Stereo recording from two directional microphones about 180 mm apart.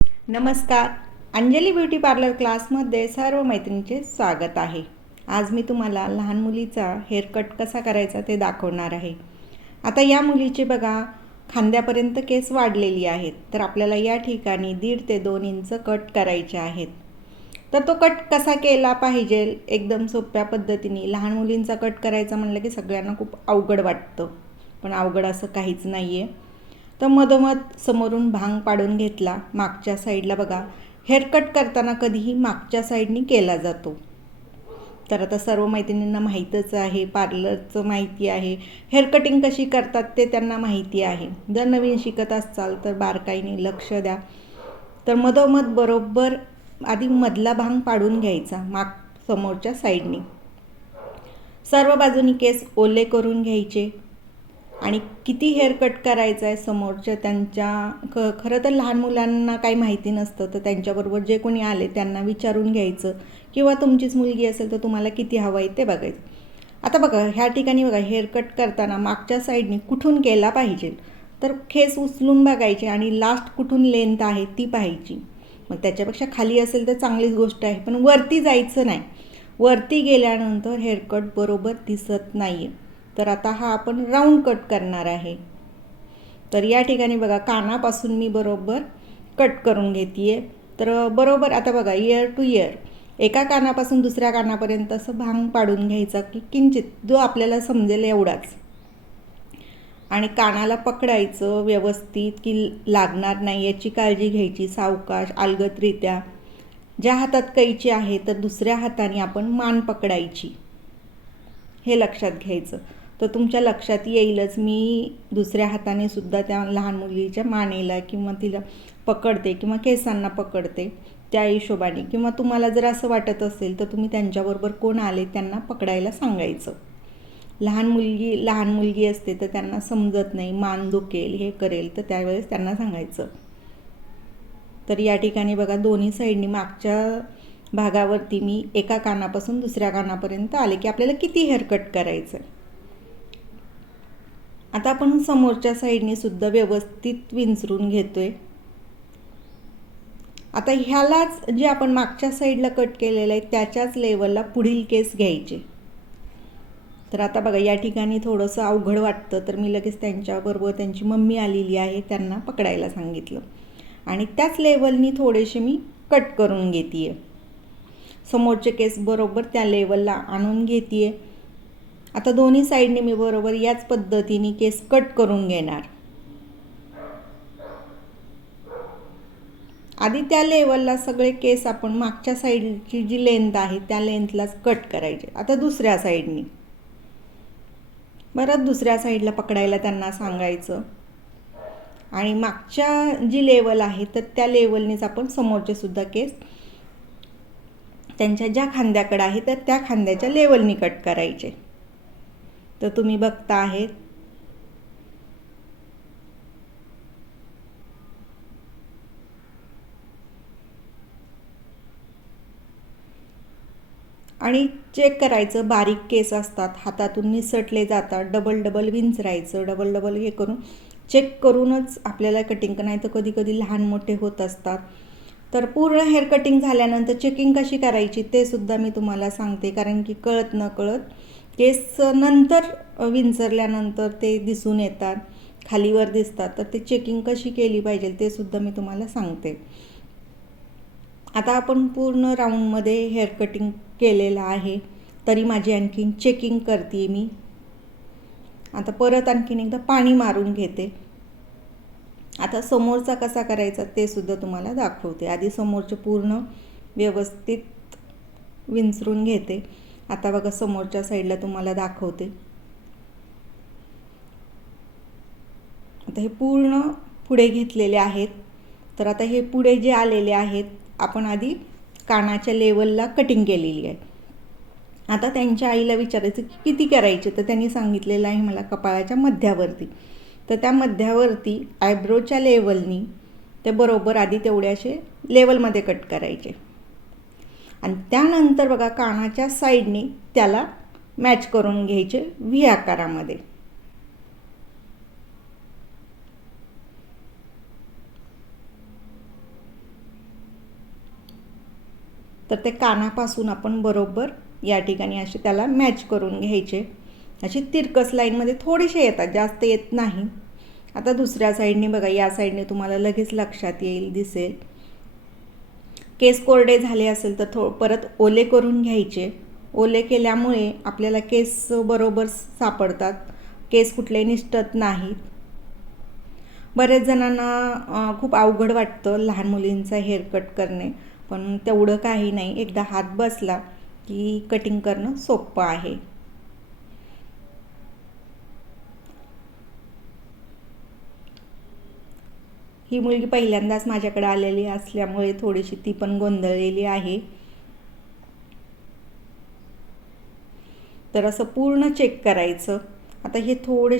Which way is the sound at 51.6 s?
30° right (ahead or behind).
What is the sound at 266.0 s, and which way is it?
A woman's voice, 35° right (ahead or behind).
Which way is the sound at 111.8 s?
30° right (ahead or behind).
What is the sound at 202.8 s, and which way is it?
A woman's voice, 30° right (ahead or behind).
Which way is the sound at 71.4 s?
30° right (ahead or behind).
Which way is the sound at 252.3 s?
35° right (ahead or behind).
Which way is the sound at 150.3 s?
30° right (ahead or behind).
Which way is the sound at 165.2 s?
30° right (ahead or behind).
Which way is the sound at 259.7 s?
35° right (ahead or behind).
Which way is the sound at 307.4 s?
30° right (ahead or behind).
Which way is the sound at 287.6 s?
30° right (ahead or behind).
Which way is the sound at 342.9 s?
35° right (ahead or behind).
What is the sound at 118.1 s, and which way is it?
Speech, 30° right (ahead or behind).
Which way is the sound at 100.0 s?
30° right (ahead or behind).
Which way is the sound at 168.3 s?
30° right (ahead or behind).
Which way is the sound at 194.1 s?
30° right (ahead or behind).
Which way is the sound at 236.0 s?
35° right (ahead or behind).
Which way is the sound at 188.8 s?
35° right (ahead or behind).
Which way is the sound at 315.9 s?
35° right (ahead or behind).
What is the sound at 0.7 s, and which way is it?
A woman's voice, 30° right (ahead or behind).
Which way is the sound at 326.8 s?
35° right (ahead or behind).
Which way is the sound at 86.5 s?
30° right (ahead or behind).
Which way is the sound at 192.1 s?
30° right (ahead or behind).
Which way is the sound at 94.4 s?
30° right (ahead or behind).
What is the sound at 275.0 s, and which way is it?
A woman's voice, 30° right (ahead or behind).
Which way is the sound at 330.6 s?
35° right (ahead or behind).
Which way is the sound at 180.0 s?
30° right (ahead or behind).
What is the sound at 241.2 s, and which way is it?
A woman's voice, 35° right (ahead or behind).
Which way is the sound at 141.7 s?
30° right (ahead or behind).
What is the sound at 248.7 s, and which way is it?
A woman's voice, 35° right (ahead or behind).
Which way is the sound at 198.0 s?
30° right (ahead or behind).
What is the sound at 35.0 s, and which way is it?
A woman's voice, 30° right (ahead or behind).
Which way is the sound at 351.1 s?
35° right (ahead or behind).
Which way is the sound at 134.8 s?
30° right (ahead or behind).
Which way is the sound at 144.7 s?
30° right (ahead or behind).